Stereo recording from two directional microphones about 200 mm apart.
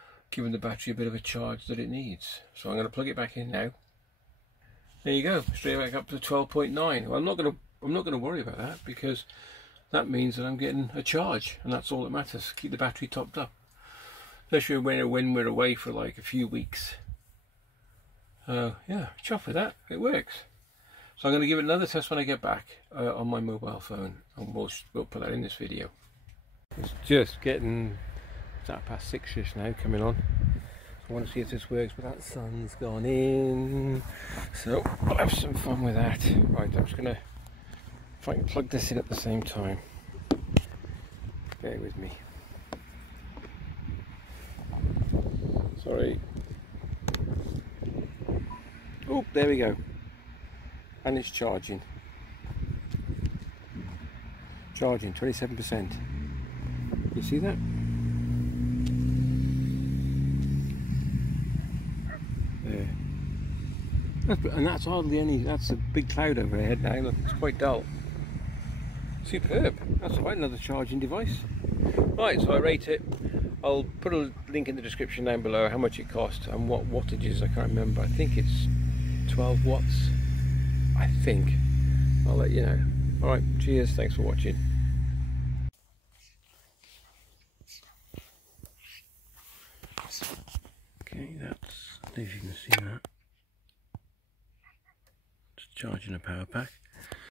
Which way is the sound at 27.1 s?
Centre (ahead or behind).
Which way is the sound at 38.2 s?
Centre (ahead or behind).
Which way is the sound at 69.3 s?
5° left (ahead or behind).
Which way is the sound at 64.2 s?
15° left (ahead or behind).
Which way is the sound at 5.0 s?
15° right (ahead or behind).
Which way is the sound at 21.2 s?
15° right (ahead or behind).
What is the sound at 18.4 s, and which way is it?
Speech, 15° right (ahead or behind).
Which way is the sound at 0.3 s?
10° right (ahead or behind).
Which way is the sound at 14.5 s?
15° right (ahead or behind).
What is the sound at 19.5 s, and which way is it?
Speech, 20° right (ahead or behind).